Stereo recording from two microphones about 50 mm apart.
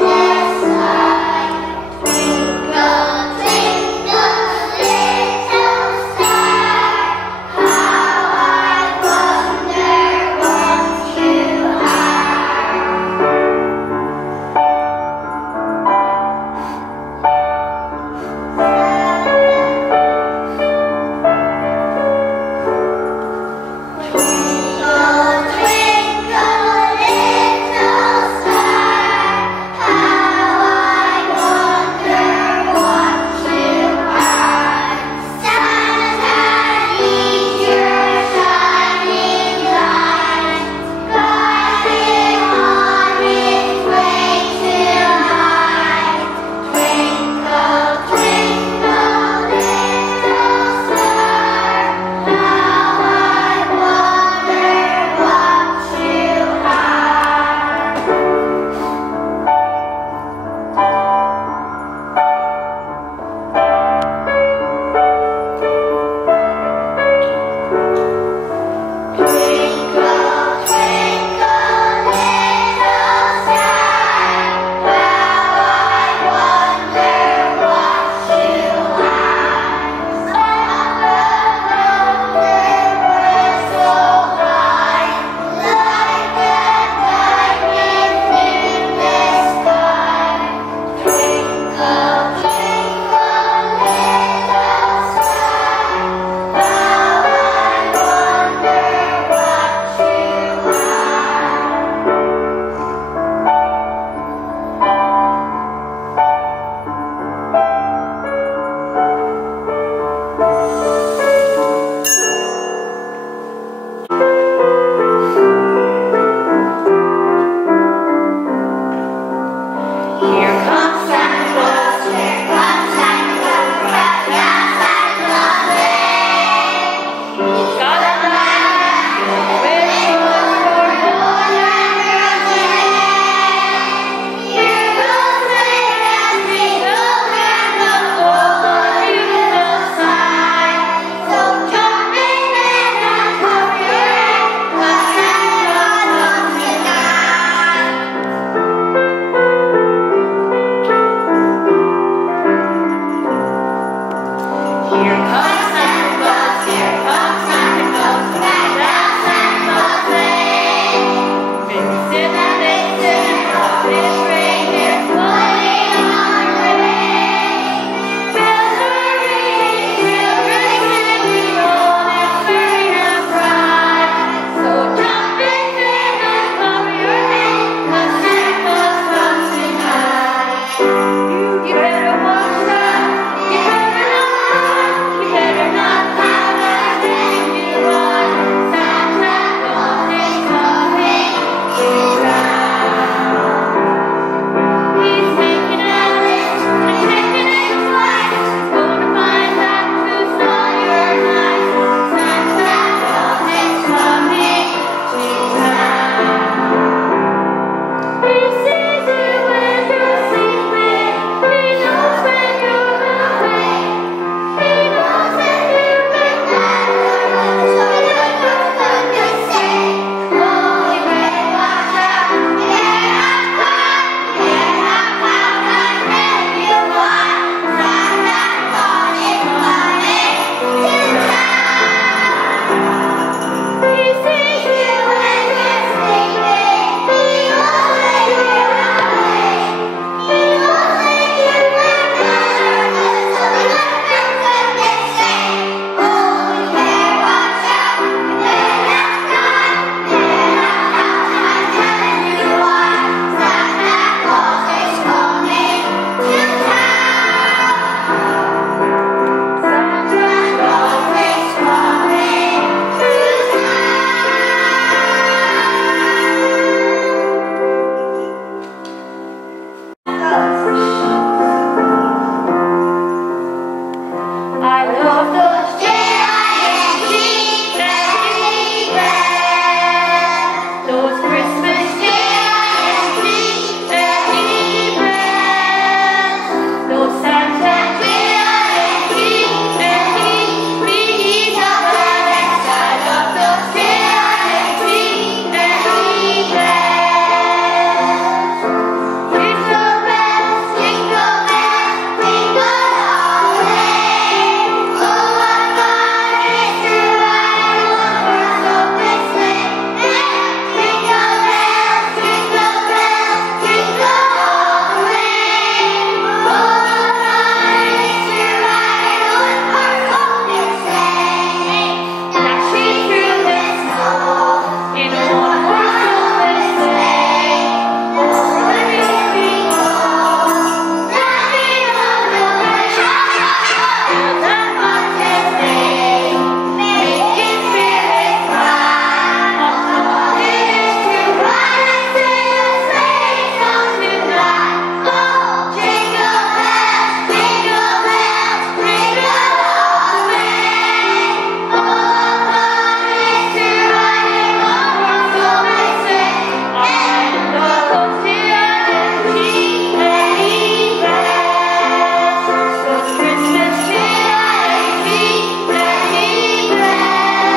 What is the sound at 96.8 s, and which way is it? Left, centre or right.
Music, centre.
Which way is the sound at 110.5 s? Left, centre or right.
Centre.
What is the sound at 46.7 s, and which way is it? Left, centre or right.
Music, centre.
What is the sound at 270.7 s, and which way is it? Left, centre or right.
Music, left.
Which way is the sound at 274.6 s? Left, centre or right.
Centre.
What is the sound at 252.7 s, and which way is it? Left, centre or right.
Music, centre.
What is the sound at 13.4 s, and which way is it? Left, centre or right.
Music, centre.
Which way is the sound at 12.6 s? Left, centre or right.
Centre.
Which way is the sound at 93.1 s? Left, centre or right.
Centre.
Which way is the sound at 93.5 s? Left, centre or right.
Centre.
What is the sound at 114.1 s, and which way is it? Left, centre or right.
Music, left.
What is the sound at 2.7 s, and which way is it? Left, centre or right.
Music, centre.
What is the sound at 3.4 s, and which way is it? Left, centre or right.
Music, centre.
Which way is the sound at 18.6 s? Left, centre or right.
Centre.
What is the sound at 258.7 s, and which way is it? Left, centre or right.
Music, left.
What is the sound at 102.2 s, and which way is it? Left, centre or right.
Music, centre.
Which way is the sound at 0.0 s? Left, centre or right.
Centre.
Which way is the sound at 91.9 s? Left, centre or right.
Centre.